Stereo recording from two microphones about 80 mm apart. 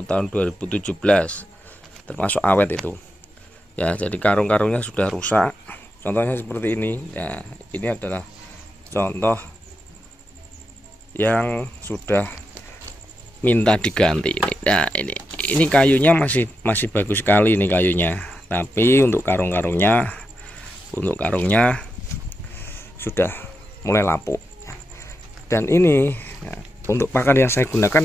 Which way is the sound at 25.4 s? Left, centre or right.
Left.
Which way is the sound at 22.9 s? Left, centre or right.
Left.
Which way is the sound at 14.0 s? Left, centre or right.
Centre.